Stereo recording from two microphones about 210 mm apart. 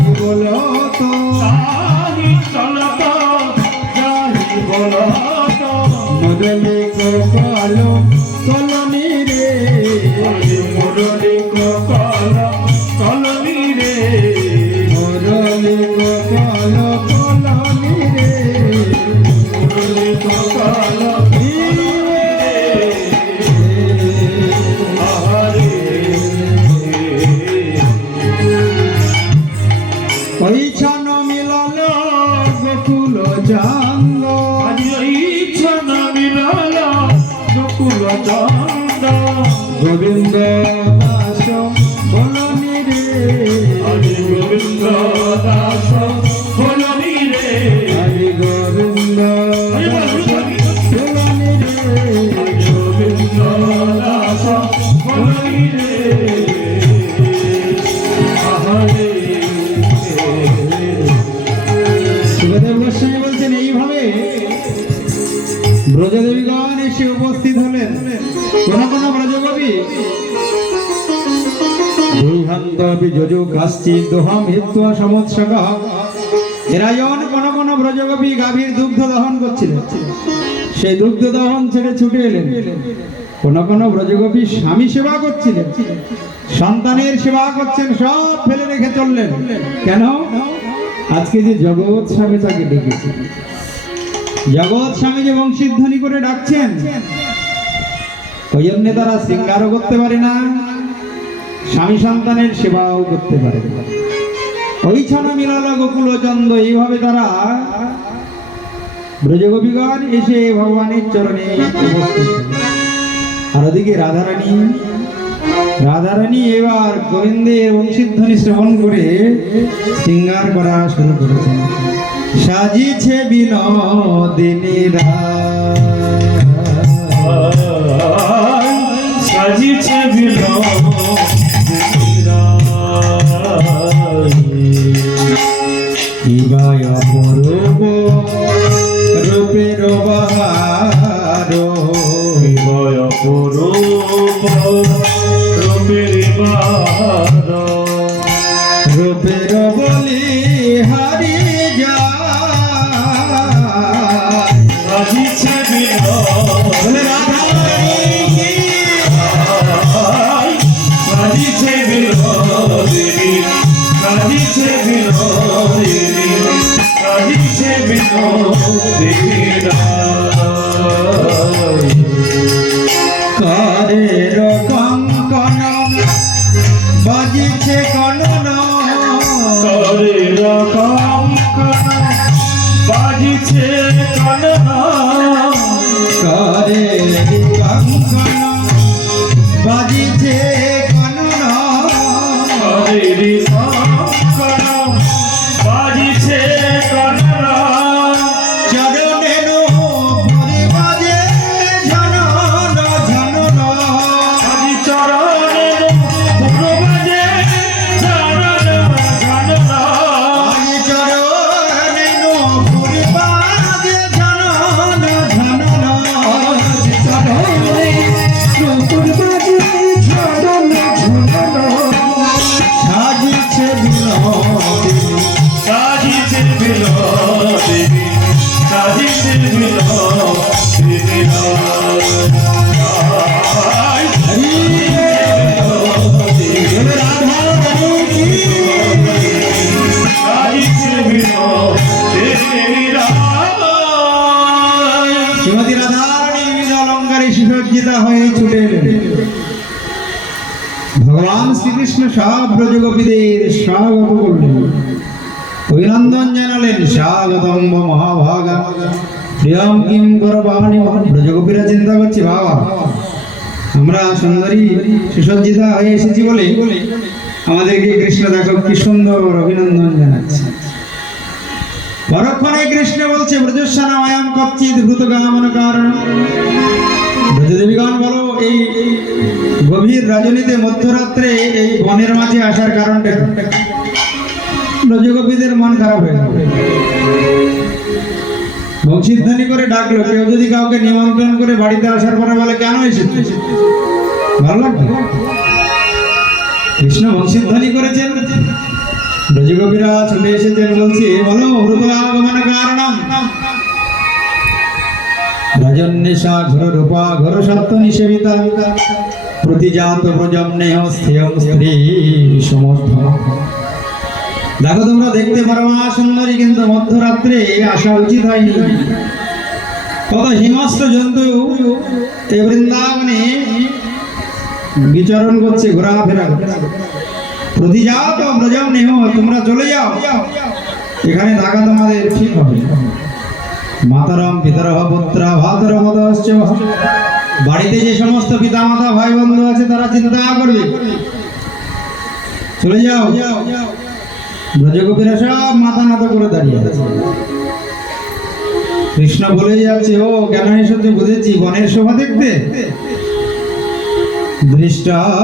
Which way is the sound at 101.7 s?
35° right (ahead or behind).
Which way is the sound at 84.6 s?
40° right (ahead or behind).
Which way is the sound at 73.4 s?
45° right (ahead or behind).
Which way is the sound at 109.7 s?
35° right (ahead or behind).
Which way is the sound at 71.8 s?
40° right (ahead or behind).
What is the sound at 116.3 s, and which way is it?
A man's voice, 40° right (ahead or behind).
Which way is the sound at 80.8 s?
40° right (ahead or behind).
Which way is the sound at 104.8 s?
35° right (ahead or behind).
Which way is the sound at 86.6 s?
40° right (ahead or behind).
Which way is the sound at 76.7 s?
40° right (ahead or behind).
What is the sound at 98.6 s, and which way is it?
A man's voice, 35° right (ahead or behind).